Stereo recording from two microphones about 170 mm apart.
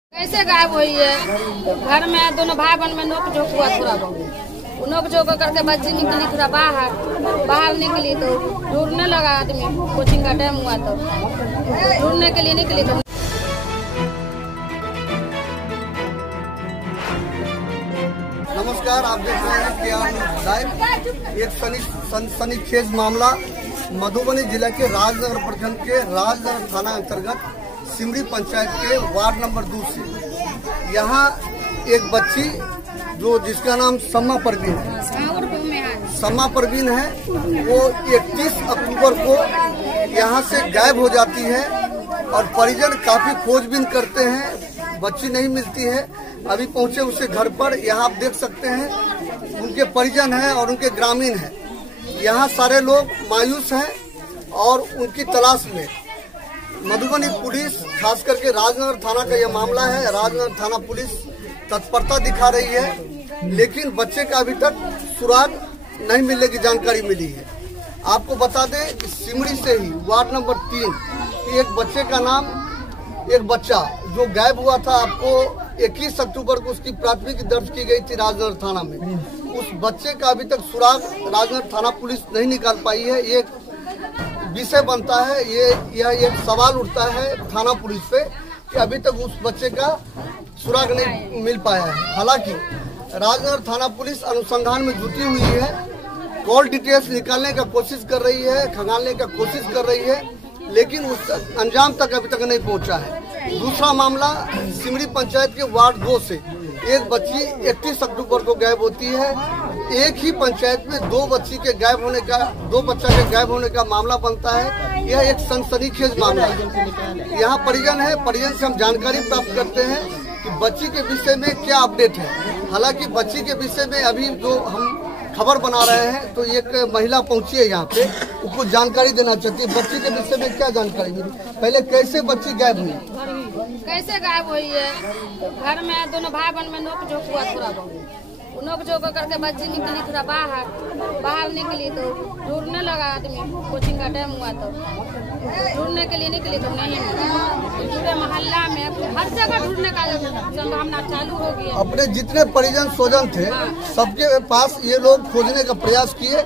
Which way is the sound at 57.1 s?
Centre (ahead or behind).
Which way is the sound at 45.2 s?
30° left (ahead or behind).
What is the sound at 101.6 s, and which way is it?
Speech, 5° left (ahead or behind).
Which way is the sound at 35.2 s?
80° right.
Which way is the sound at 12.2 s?
10° right (ahead or behind).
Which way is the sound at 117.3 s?
Centre (ahead or behind).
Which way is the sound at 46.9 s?
5° left (ahead or behind).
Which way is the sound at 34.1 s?
5° right (ahead or behind).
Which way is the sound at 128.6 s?
20° left (ahead or behind).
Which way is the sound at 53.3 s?
5° left (ahead or behind).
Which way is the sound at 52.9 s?
30° left (ahead or behind).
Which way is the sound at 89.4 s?
5° left (ahead or behind).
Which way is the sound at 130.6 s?
20° left (ahead or behind).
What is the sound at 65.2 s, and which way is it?
Speech, 30° left (ahead or behind).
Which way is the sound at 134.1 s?
5° right (ahead or behind).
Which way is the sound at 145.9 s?
10° right (ahead or behind).